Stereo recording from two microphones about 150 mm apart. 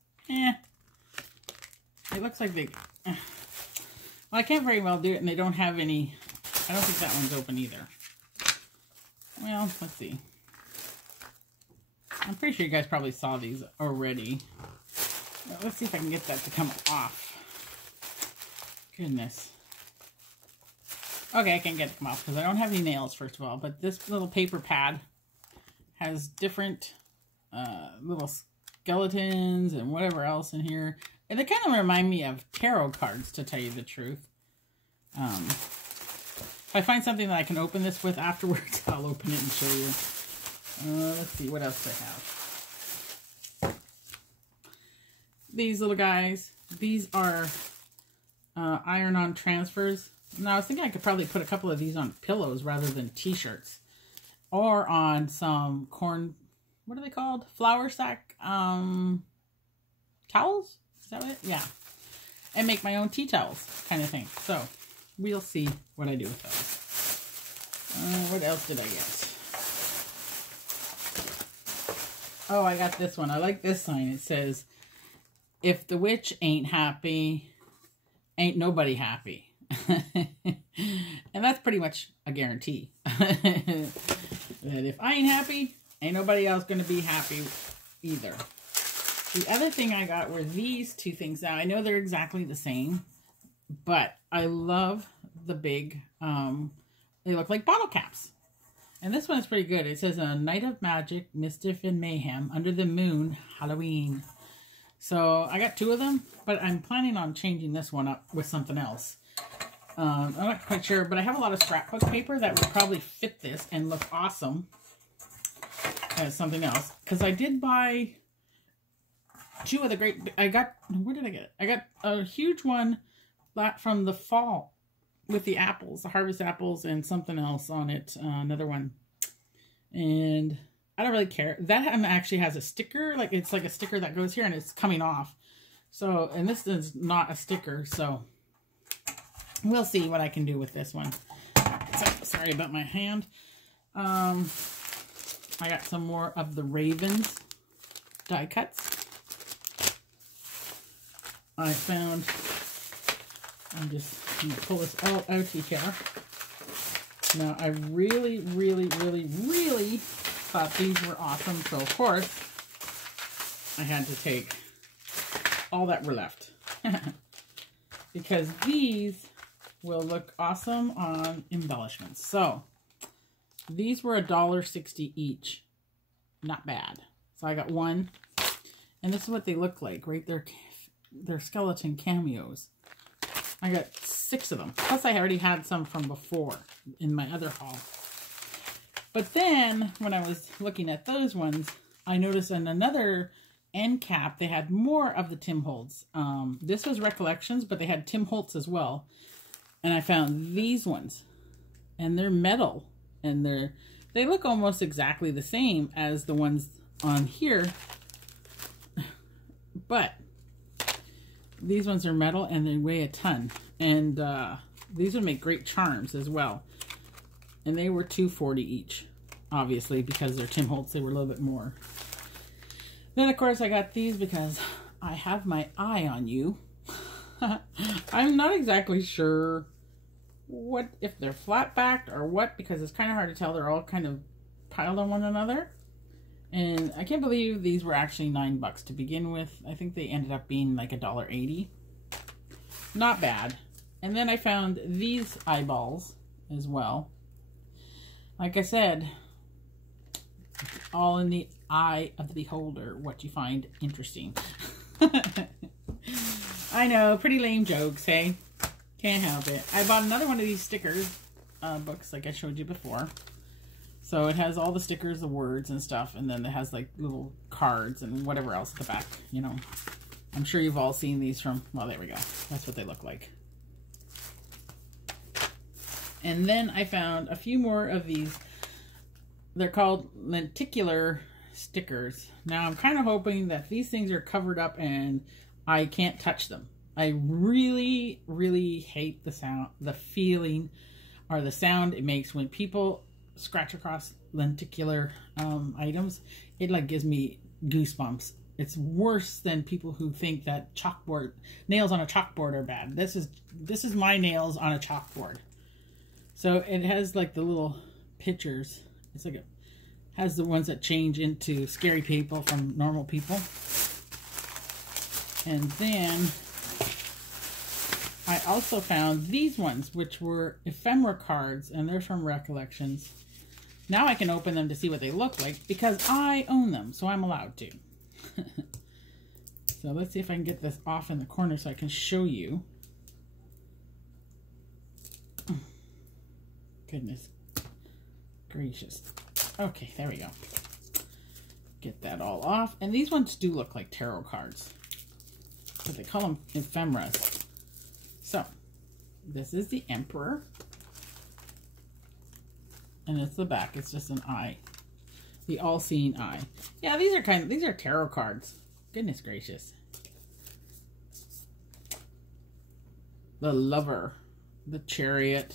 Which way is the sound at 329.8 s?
45° left (ahead or behind).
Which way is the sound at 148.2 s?
40° left (ahead or behind).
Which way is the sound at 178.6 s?
35° left (ahead or behind).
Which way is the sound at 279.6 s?
45° left (ahead or behind).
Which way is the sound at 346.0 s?
45° left (ahead or behind).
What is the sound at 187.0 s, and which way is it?
Speech, 35° left (ahead or behind).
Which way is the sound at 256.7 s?
55° left (ahead or behind).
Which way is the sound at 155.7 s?
45° left (ahead or behind).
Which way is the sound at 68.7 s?
45° left (ahead or behind).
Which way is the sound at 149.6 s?
35° left (ahead or behind).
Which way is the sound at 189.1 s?
40° left (ahead or behind).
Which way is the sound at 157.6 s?
45° left (ahead or behind).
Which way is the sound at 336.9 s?
45° left (ahead or behind).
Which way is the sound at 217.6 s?
35° left (ahead or behind).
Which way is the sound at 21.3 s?
45° left (ahead or behind).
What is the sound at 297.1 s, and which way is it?
Speech, 45° left (ahead or behind).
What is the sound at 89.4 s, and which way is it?
Speech, 50° left (ahead or behind).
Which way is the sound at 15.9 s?
45° left (ahead or behind).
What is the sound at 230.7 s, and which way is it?
Speech, 35° left (ahead or behind).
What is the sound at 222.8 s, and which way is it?
Speech, 40° left (ahead or behind).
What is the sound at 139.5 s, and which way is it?
Speech, 45° left (ahead or behind).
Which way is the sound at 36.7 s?
40° left (ahead or behind).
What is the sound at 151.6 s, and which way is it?
Speech, 45° left (ahead or behind).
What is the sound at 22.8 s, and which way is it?
Speech, 45° left (ahead or behind).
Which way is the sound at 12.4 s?
45° left (ahead or behind).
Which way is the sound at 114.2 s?
45° left (ahead or behind).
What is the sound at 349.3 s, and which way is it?
Speech, 40° left (ahead or behind).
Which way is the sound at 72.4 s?
35° left (ahead or behind).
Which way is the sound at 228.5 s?
35° left (ahead or behind).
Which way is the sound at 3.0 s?
50° left (ahead or behind).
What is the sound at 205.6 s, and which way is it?
Speech, 40° left (ahead or behind).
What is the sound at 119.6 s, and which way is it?
Speech, 45° left (ahead or behind).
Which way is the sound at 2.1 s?
55° left (ahead or behind).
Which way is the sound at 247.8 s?
40° left (ahead or behind).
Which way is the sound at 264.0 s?
40° left (ahead or behind).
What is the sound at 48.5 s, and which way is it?
Speech, 40° left (ahead or behind).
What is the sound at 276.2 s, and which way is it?
Speech, 50° left (ahead or behind).